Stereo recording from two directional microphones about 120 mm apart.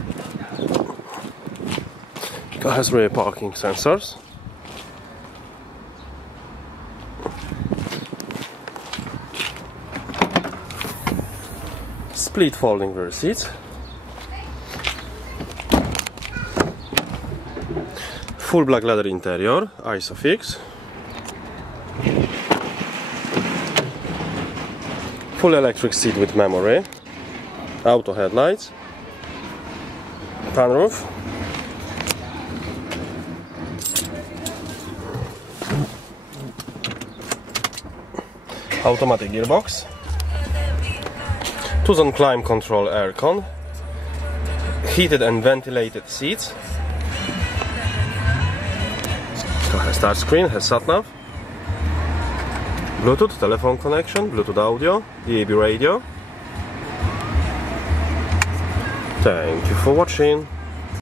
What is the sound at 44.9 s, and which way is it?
Speech, 10° left (ahead or behind).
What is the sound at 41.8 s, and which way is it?
Speech, 10° left (ahead or behind).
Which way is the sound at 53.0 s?
20° left (ahead or behind).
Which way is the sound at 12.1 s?
20° left (ahead or behind).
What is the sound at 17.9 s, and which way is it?
Speech, 5° right (ahead or behind).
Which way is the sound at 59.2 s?
15° left (ahead or behind).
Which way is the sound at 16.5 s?
20° right (ahead or behind).